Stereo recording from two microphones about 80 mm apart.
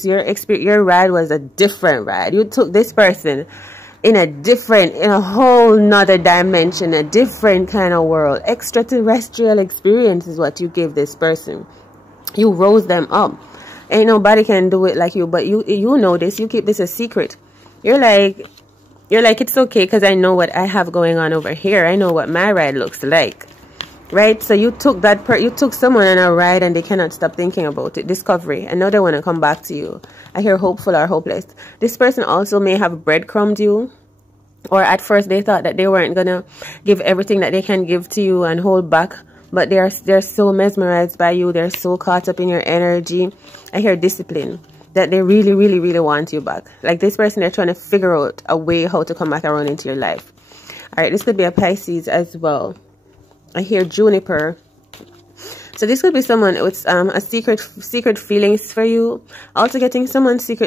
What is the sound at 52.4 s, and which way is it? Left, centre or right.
Speech, left.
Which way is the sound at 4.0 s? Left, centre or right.
Left.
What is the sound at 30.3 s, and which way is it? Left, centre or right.
A woman's voice, left.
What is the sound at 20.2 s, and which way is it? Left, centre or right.
A woman's voice, left.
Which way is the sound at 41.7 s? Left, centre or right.
Left.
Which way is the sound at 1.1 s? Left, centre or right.
Left.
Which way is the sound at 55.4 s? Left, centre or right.
Left.